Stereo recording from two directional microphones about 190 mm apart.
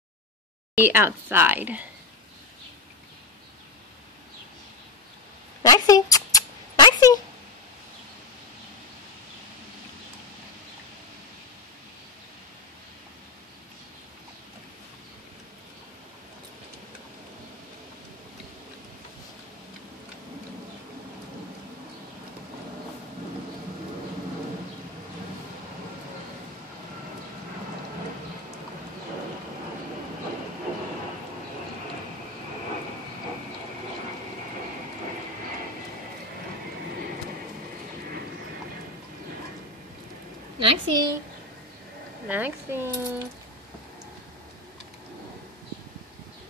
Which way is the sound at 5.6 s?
20° left (ahead or behind).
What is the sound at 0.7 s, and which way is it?
Speech, 10° right (ahead or behind).